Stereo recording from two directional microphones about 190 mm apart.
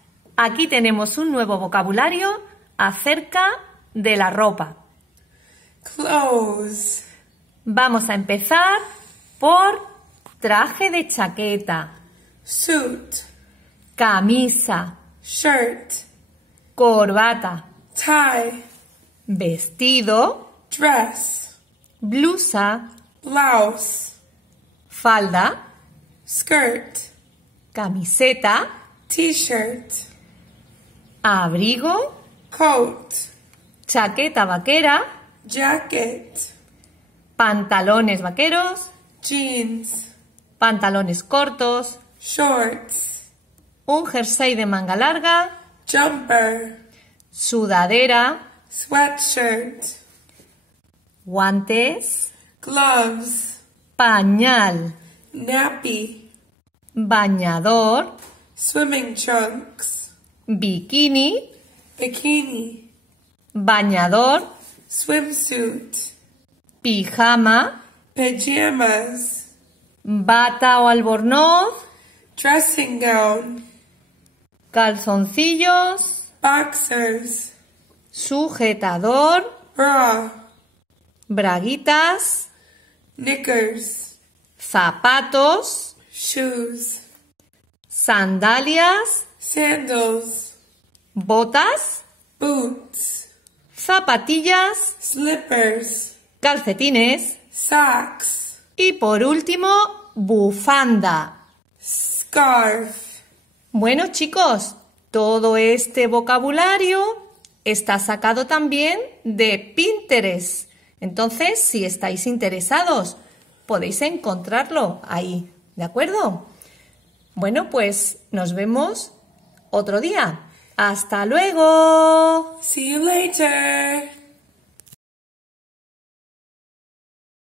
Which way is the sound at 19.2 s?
5° left (ahead or behind).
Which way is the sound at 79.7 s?
25° right (ahead or behind).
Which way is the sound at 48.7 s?
25° right (ahead or behind).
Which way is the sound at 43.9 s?
5° left (ahead or behind).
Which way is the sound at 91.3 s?
5° left (ahead or behind).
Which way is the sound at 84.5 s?
Centre (ahead or behind).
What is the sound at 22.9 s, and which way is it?
A woman's voice, 25° right (ahead or behind).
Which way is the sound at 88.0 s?
Centre (ahead or behind).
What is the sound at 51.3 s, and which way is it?
A woman's voice, 10° left (ahead or behind).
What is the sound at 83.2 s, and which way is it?
A woman's voice, 25° right (ahead or behind).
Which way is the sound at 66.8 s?
5° left (ahead or behind).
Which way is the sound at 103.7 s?
Centre (ahead or behind).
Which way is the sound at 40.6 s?
5° left (ahead or behind).